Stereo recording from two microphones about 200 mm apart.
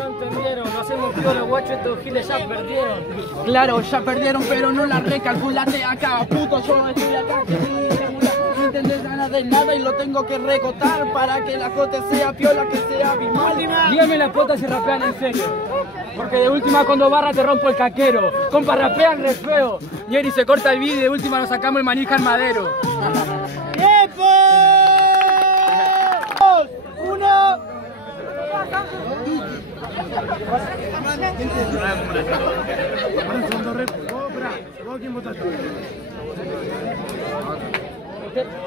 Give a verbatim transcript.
No entendieron, no hacemos piola, guacho, estos giles ya perdieron. Claro, ya perdieron, pero no la recalculate acá, puto, yo estoy acá, que no entendés ganas de nada y lo tengo que recotar para que la cote sea piola, que sea abismal. Dígame las potas si rapean en serio, porque de última cuando barra te rompo el caquero. Compa, rapean re feo, Nieri se corta el vídeo y de última nos sacamos el manija en madero. ¡Tiempo! ¡Dos! ¡Uno! ¿Quién votaste?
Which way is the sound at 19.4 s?
15° right (ahead or behind).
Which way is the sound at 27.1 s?
25° right (ahead or behind).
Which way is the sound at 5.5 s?
20° left (ahead or behind).